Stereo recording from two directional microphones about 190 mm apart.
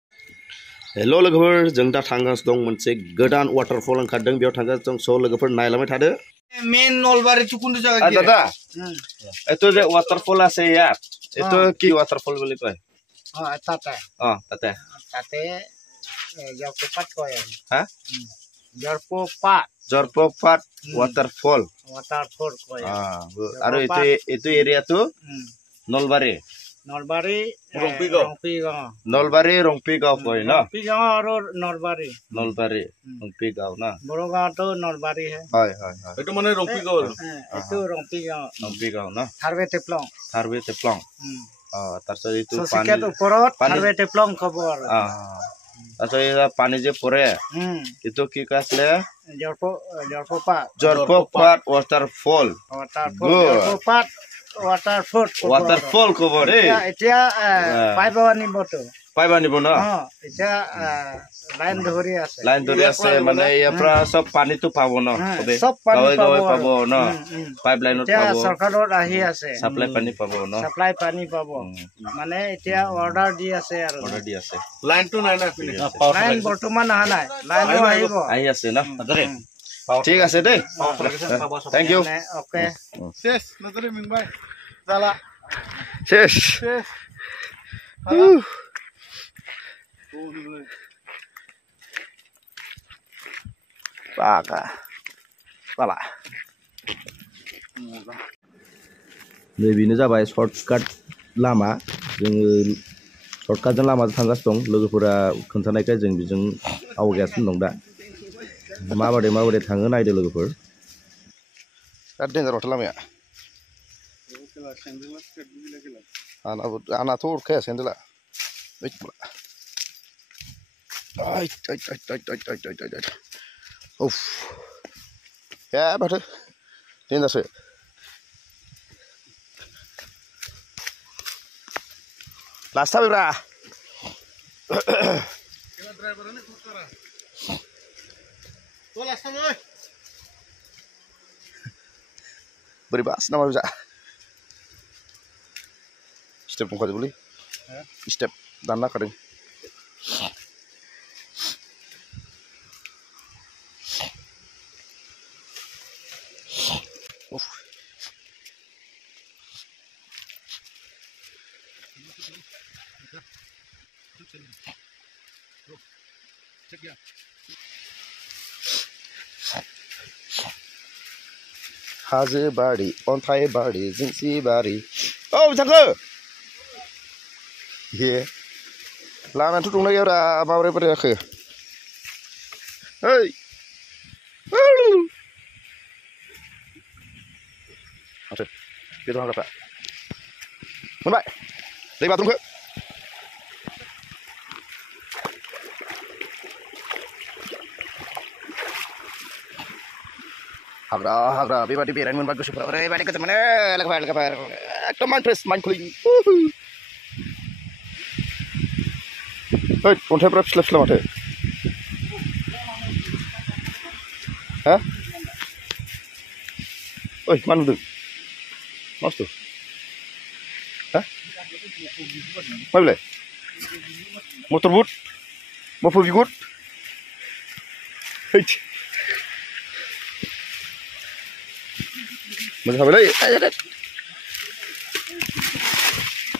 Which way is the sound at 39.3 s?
10° right (ahead or behind).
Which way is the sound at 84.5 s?
10° right (ahead or behind).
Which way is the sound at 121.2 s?
30° right (ahead or behind).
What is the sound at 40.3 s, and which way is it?
Speech, 15° left (ahead or behind).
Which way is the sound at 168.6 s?
20° right (ahead or behind).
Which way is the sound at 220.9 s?
Centre (ahead or behind).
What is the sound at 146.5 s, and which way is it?
Speech, 25° right (ahead or behind).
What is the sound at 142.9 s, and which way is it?
Speech, 10° right (ahead or behind).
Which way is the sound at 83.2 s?
70° right (ahead or behind).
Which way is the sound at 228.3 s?
25° right (ahead or behind).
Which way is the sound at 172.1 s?
5° right (ahead or behind).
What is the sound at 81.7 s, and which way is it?
Speech, 15° left (ahead or behind).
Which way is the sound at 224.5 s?
5° left (ahead or behind).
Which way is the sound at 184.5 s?
10° right (ahead or behind).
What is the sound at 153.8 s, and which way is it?
Dog, 25° right (ahead or behind).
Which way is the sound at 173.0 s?
10° right (ahead or behind).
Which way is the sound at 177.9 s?
20° right (ahead or behind).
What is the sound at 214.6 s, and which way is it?
Speech, 35° right (ahead or behind).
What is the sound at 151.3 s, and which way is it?
Dog, 20° right (ahead or behind).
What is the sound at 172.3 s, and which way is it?
Speech, 25° right (ahead or behind).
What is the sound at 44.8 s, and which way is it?
Speech, 15° left (ahead or behind).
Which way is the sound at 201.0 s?
20° right (ahead or behind).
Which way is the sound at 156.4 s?
35° right (ahead or behind).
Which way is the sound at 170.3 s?
30° right (ahead or behind).